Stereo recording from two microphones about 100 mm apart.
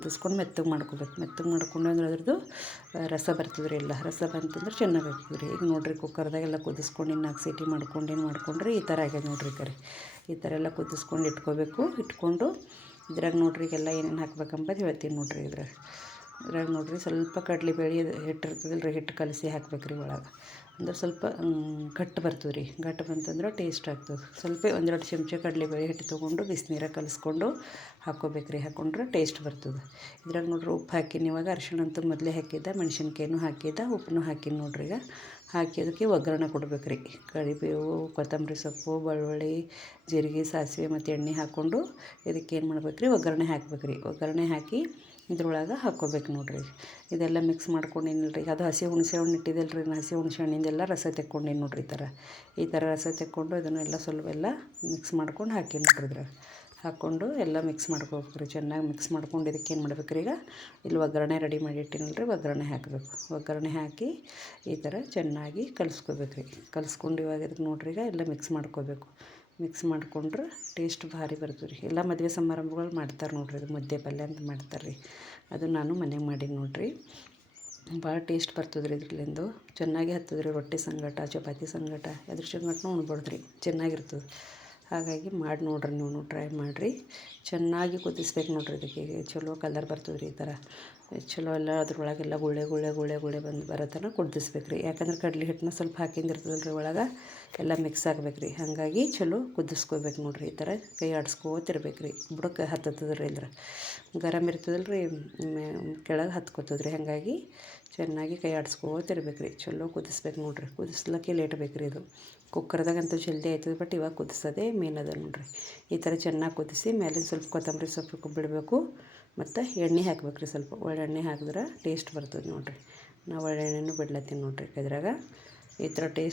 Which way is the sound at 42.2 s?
5° left (ahead or behind).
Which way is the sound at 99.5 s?
10° right (ahead or behind).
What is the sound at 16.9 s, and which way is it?
Speech, 5° right (ahead or behind).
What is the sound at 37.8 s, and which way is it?
Speech, 10° left (ahead or behind).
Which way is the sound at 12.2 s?
20° right (ahead or behind).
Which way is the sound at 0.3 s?
20° right (ahead or behind).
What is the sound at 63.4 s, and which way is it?
Speech, centre (ahead or behind).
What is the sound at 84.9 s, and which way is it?
A woman's voice, 5° right (ahead or behind).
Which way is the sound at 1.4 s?
10° right (ahead or behind).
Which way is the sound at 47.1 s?
5° right (ahead or behind).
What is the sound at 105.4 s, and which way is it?
Speech, 10° right (ahead or behind).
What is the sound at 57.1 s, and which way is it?
Speech, 5° right (ahead or behind).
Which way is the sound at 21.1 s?
10° right (ahead or behind).